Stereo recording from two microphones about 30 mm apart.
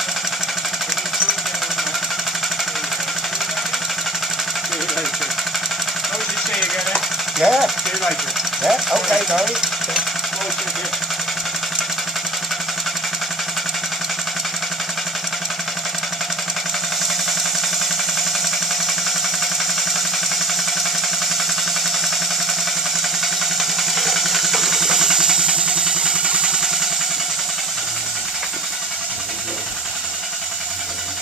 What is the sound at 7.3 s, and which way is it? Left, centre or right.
Speech, centre.